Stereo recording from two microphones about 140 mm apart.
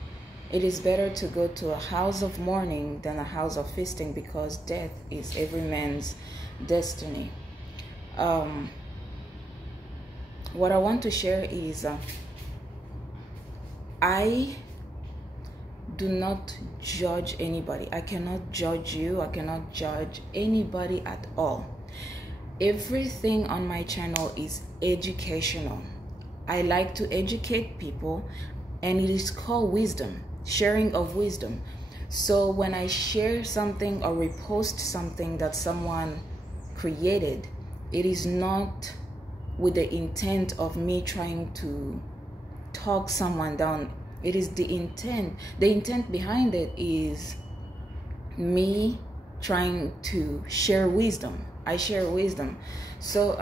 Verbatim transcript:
It is better to go to a house of mourning than a house of feasting, because death is every man's destiny. Um, what I want to share is uh, I do not judge anybody. I cannot judge you. I cannot judge anybody at all. Everything on my channel is educational. I like to educate people, and it is called wisdom, sharing of wisdom. So when I share something or repost something that someone created, it is not with the intent of me trying to talk someone down. It is the intent, the intent behind it is me trying to share wisdom. I share wisdom. So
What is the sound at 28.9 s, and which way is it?
Speech, 25° left (ahead or behind).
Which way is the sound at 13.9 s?
20° left (ahead or behind).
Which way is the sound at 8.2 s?
30° left (ahead or behind).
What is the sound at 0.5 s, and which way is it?
Speech, 25° left (ahead or behind).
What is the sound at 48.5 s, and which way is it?
A woman's voice, 25° left (ahead or behind).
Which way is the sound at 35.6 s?
25° left (ahead or behind).